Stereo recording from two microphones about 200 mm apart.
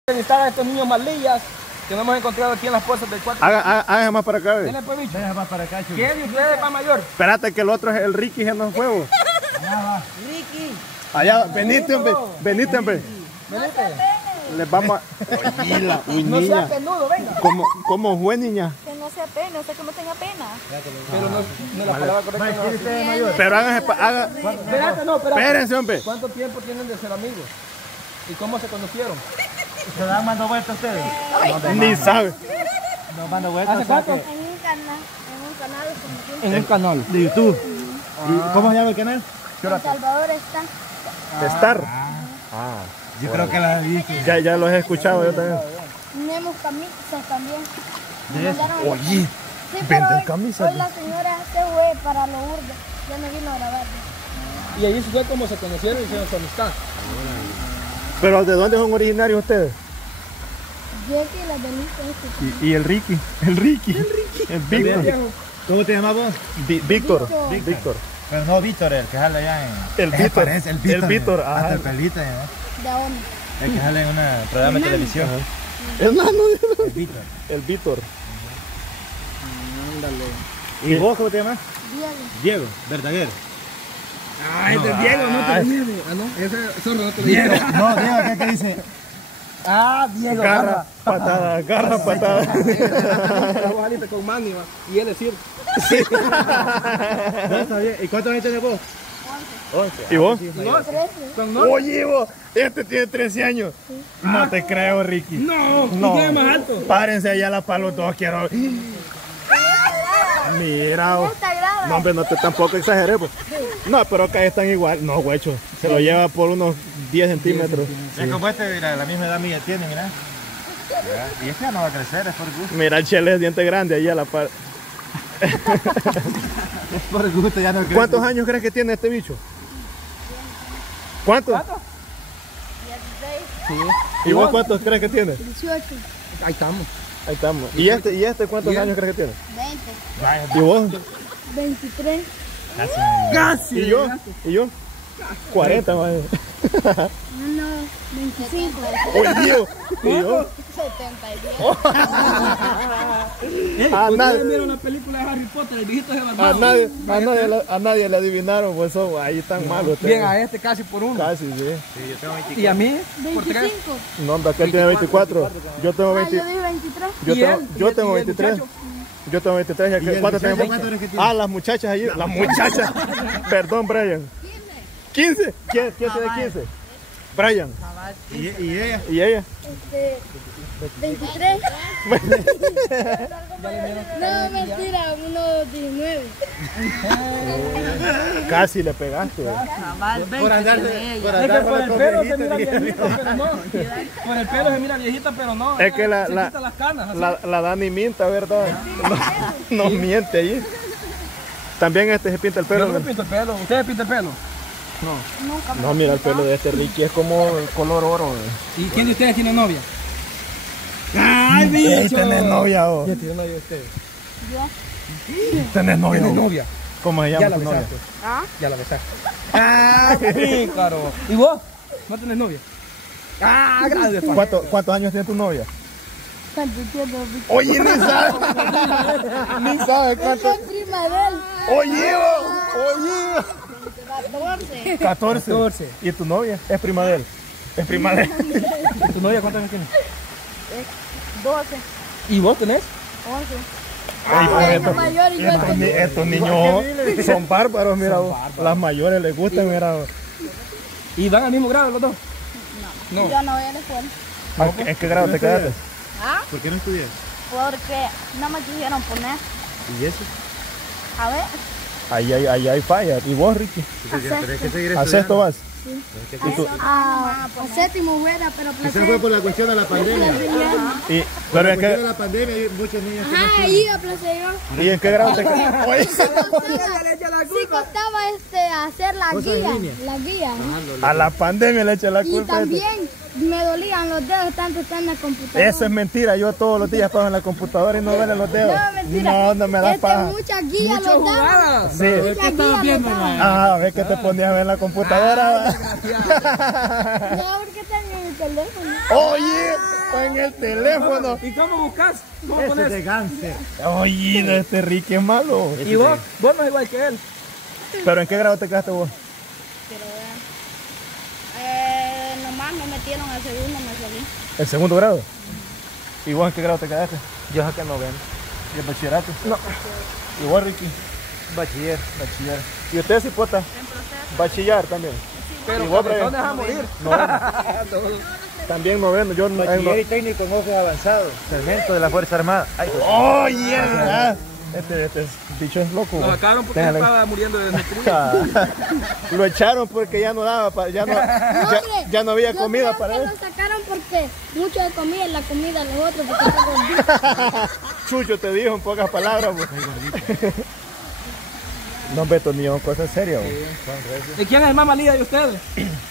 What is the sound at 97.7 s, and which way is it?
Speech, 45° left (ahead or behind).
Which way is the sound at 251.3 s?
45° left (ahead or behind).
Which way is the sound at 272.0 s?
40° left (ahead or behind).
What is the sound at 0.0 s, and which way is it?
Speech, 15° right (ahead or behind).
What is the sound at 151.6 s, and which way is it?
Speech, 20° right (ahead or behind).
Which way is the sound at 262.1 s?
10° right (ahead or behind).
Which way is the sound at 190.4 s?
60° right (ahead or behind).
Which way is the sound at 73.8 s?
50° left (ahead or behind).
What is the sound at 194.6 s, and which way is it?
Speech, 30° right (ahead or behind).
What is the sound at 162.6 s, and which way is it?
Speech, 55° left (ahead or behind).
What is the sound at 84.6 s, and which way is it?
Speech, 60° left (ahead or behind).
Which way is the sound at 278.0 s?
Centre (ahead or behind).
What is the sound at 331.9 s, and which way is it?
Speech, 20° left (ahead or behind).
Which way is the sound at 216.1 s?
55° left (ahead or behind).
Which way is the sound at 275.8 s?
25° right (ahead or behind).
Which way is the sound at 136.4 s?
50° left (ahead or behind).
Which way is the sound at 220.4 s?
35° left (ahead or behind).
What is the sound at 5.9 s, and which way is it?
Speech, 25° right (ahead or behind).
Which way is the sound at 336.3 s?
60° left (ahead or behind).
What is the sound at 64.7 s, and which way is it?
Speech, 50° left (ahead or behind).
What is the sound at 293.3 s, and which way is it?
Speech, 15° right (ahead or behind).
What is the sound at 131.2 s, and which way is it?
Speech, 10° right (ahead or behind).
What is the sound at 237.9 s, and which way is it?
Speech, 10° right (ahead or behind).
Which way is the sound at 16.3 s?
20° right (ahead or behind).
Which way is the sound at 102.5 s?
5° right (ahead or behind).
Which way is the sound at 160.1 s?
50° left (ahead or behind).